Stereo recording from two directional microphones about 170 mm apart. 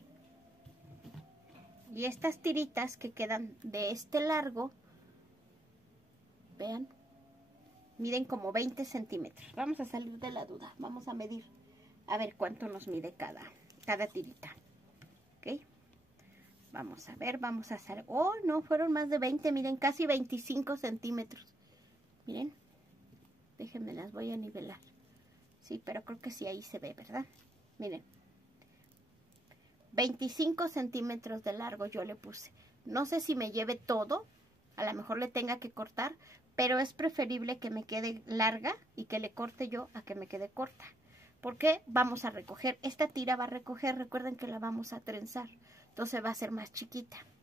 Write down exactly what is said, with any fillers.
Y estas tiritas que quedan de este largo, vean, miden como veinte centímetros. Vamos a salir de la duda, vamos a medir, a ver cuánto nos mide cada, cada tirita. ¿Ok? Vamos a ver, vamos a hacer, oh, no, fueron más de veinte, miren, casi veinticinco centímetros. Miren, déjenme, las voy a nivelar. Sí, pero creo que sí, ahí se ve, ¿verdad? Miren. veinticinco centímetros de largo yo le puse. No sé si me lleve todo, a lo mejor le tenga que cortar, pero es preferible que me quede larga y que le corte yo a que me quede corta. Porque vamos a recoger, esta tira va a recoger, recuerden que la vamos a trenzar, entonces va a ser más chiquita.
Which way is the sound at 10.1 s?
25° right (ahead or behind).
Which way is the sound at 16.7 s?
15° right (ahead or behind).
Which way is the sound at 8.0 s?
20° right (ahead or behind).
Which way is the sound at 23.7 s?
20° right (ahead or behind).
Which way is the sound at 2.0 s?
15° right (ahead or behind).